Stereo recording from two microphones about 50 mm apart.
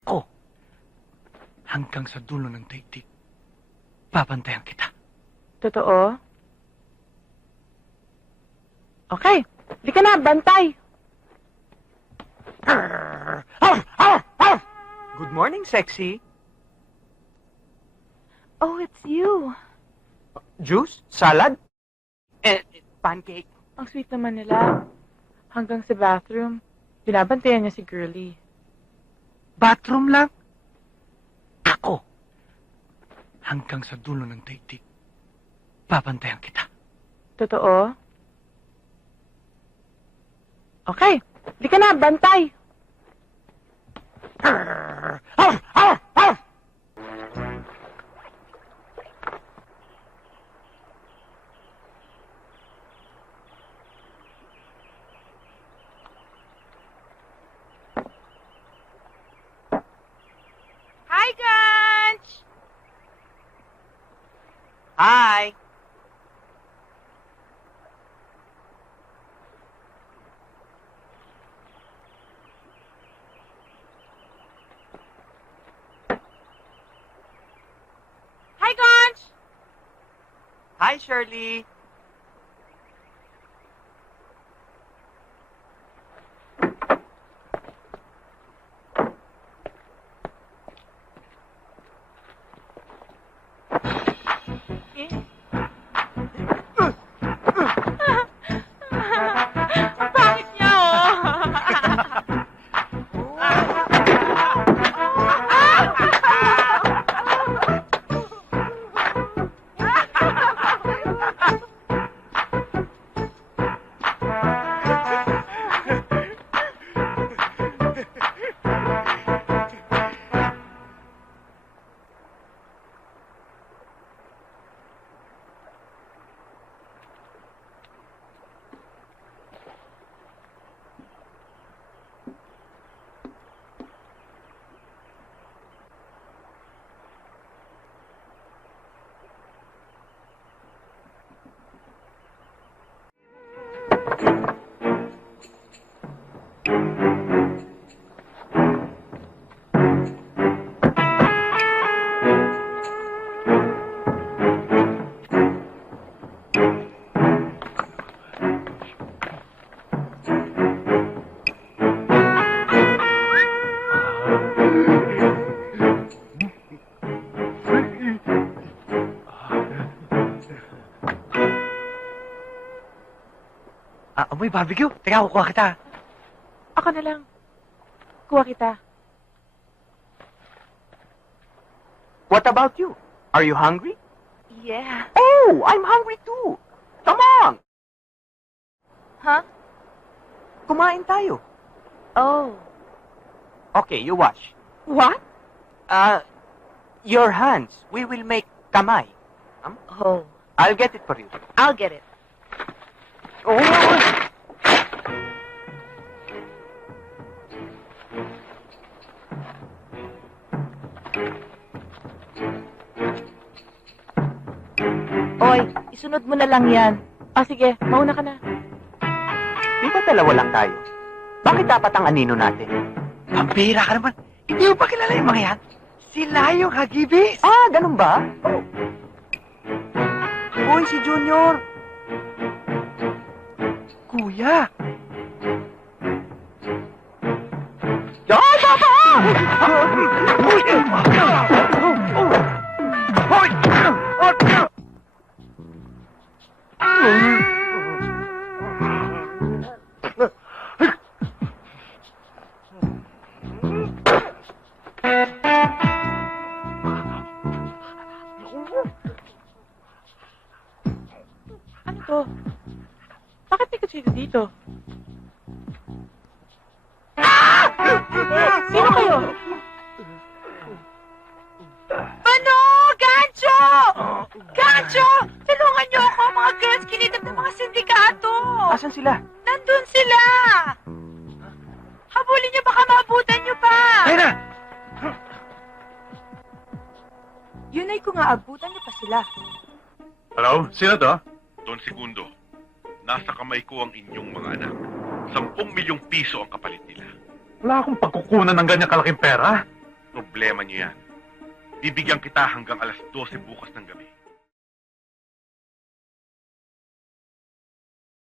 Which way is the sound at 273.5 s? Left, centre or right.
Centre.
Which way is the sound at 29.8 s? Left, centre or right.
Left.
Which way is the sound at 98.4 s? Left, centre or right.
Left.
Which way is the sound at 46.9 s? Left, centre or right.
Left.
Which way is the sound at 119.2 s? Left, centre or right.
Centre.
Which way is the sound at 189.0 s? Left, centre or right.
Left.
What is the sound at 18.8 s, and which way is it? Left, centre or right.
Speech, left.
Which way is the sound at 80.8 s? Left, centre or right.
Left.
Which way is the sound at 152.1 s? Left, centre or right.
Centre.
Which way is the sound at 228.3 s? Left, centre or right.
Left.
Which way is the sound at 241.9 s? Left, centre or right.
Left.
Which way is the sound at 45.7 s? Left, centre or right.
Left.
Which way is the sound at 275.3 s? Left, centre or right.
Left.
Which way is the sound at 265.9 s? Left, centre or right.
Left.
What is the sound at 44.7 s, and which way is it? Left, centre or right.
Speech, left.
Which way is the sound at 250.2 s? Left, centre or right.
Left.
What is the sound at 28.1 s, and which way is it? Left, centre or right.
Speech, left.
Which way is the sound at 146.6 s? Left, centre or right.
Left.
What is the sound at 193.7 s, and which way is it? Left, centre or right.
A man's voice, left.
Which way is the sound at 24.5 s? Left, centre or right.
Centre.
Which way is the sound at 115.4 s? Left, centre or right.
Left.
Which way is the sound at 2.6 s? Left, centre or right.
Left.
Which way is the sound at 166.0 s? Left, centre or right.
Left.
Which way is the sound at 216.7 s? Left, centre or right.
Centre.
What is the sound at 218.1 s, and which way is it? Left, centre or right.
Music, left.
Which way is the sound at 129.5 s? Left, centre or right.
Left.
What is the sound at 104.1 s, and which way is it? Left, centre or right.
Music, centre.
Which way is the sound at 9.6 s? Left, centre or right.
Left.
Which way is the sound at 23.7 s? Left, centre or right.
Left.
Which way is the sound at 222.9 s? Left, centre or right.
Left.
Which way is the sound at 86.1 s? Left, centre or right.
Left.